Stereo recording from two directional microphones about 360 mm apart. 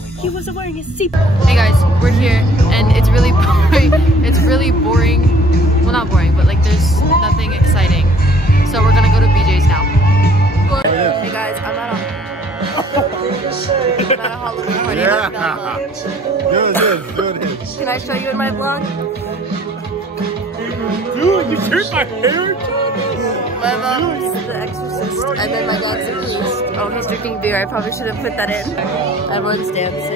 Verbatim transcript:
He wasn't wearing his seatbelt. Hey guys, we're here and it's really boring. It's really boring. Well, not boring, but like there's nothing exciting. So we're gonna go to B J's now. Hey guys, I'm at a, I'm at a Halloween party. Yeah. Good, good, good. Can I show you in my vlog? Dude, you turned my hair. My mom's The Exorcist, and then my dad's the East. Oh, he's drinking beer. I probably should have put that in. Everyone's dancing.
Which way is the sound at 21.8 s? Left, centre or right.
Centre.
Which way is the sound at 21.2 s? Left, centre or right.
Centre.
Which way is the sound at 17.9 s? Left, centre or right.
Centre.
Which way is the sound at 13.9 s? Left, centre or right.
Centre.